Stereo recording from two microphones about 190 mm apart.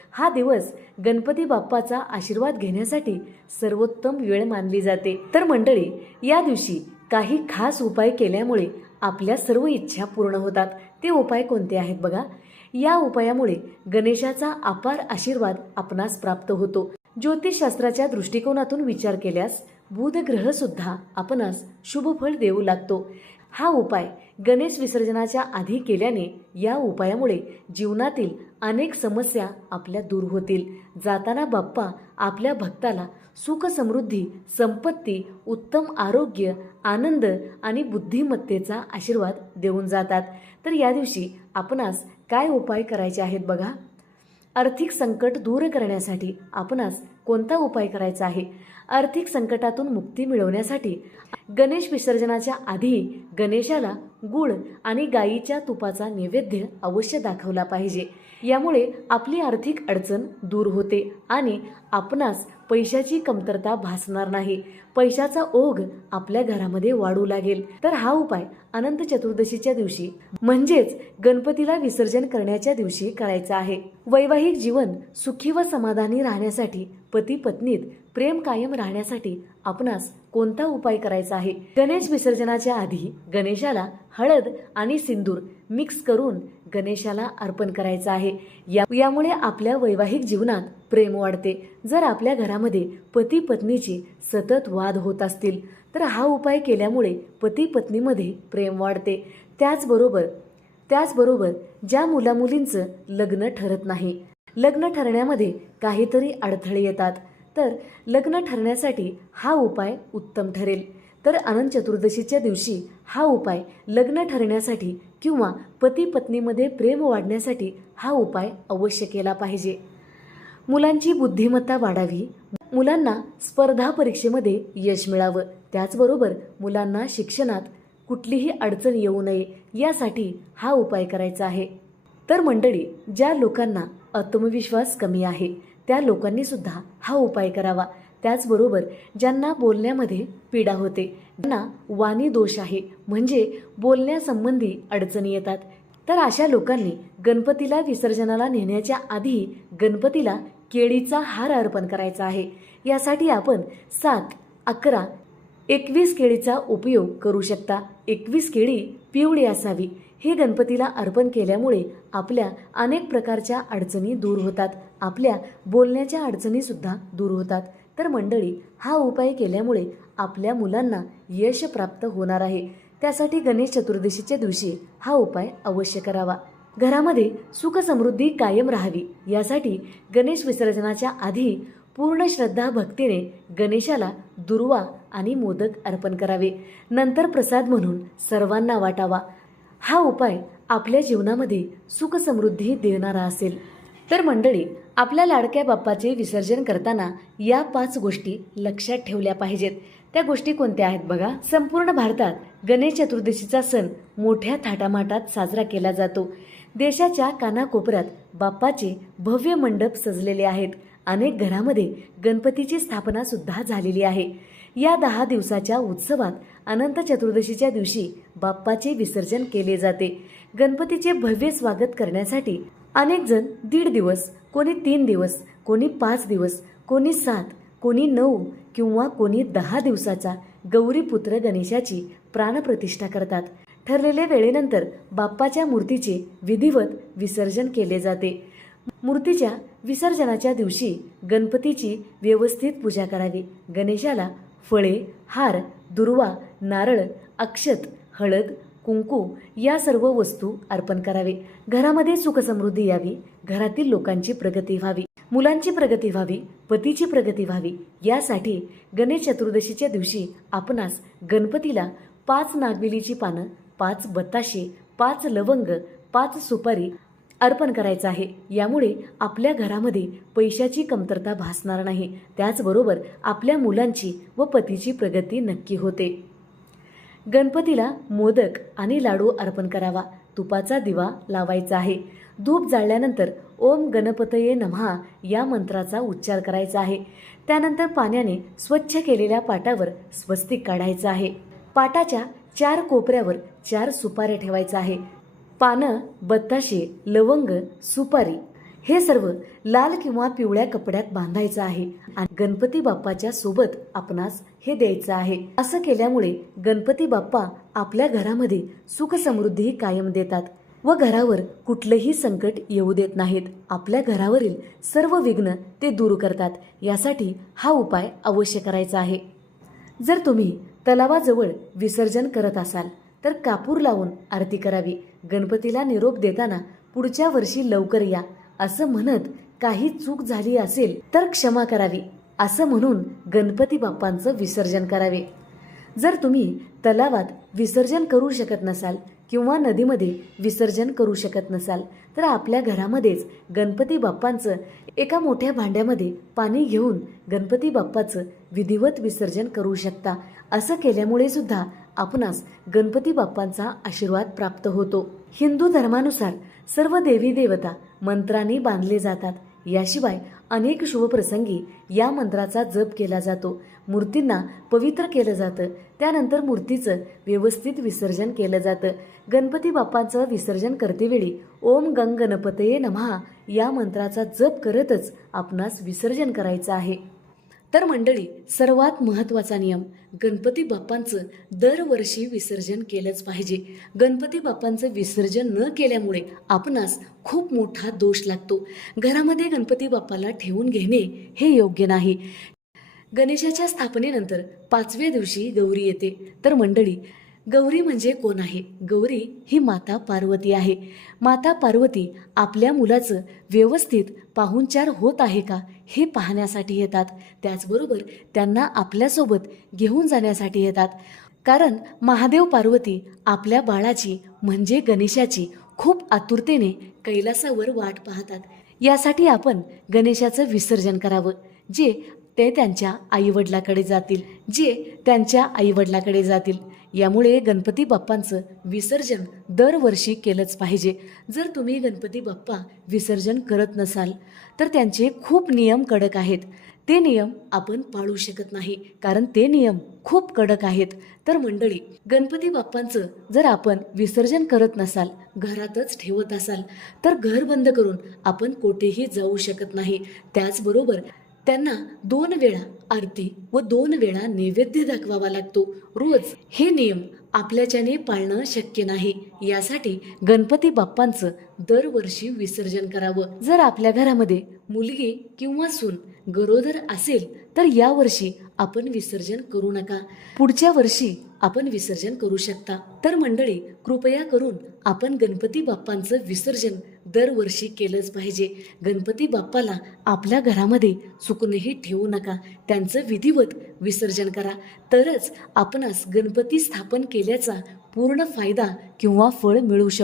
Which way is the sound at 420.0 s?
60° left (ahead or behind).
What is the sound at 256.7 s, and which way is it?
A woman's voice, 10° left (ahead or behind).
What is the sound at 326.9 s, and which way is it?
A woman's voice, 15° left (ahead or behind).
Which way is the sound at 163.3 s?
15° left (ahead or behind).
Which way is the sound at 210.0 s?
10° left (ahead or behind).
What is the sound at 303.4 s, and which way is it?
A woman's voice, 15° left (ahead or behind).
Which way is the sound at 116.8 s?
10° left (ahead or behind).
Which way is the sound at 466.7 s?
55° left (ahead or behind).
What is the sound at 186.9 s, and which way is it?
A woman's voice, 10° left (ahead or behind).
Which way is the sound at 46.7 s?
10° left (ahead or behind).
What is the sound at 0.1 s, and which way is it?
A woman's voice, 10° left (ahead or behind).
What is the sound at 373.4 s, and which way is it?
A woman's voice, 15° left (ahead or behind).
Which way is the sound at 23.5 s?
10° left (ahead or behind).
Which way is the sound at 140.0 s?
10° left (ahead or behind).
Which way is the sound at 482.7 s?
55° left (ahead or behind).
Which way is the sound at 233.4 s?
15° left (ahead or behind).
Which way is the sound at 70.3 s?
10° left (ahead or behind).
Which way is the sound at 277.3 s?
10° left (ahead or behind).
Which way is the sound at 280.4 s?
10° left (ahead or behind).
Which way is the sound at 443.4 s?
55° left (ahead or behind).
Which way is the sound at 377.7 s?
55° left (ahead or behind).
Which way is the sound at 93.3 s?
10° left (ahead or behind).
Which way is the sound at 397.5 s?
55° left (ahead or behind).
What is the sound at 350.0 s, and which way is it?
A woman's voice, 15° left (ahead or behind).